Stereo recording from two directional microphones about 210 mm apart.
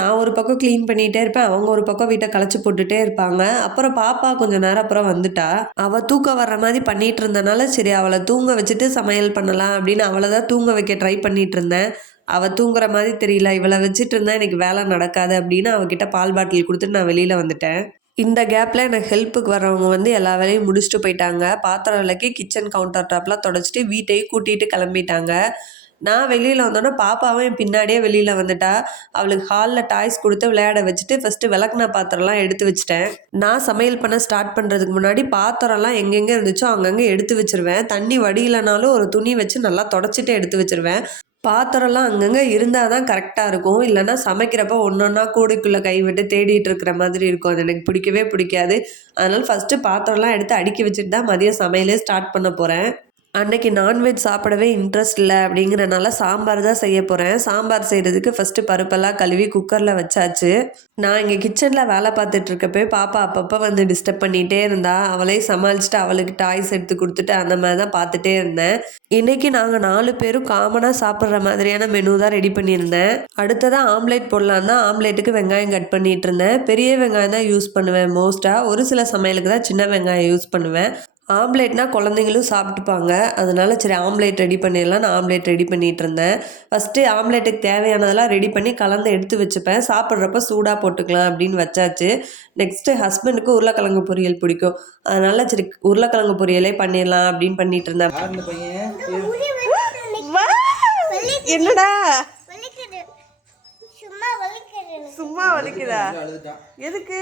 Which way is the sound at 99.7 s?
5° right (ahead or behind).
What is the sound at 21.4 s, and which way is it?
Speech, 40° right (ahead or behind).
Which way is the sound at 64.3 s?
40° right (ahead or behind).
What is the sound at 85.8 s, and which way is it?
A woman's voice, 40° right (ahead or behind).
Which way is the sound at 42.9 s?
40° right (ahead or behind).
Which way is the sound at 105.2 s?
10° right (ahead or behind).